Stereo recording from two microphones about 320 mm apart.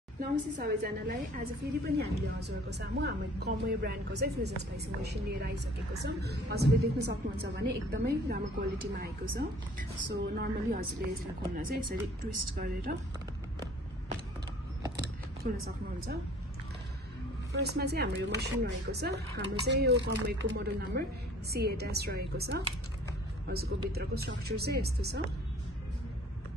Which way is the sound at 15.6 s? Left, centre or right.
Right.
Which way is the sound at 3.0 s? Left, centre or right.
Right.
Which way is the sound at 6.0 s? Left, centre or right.
Right.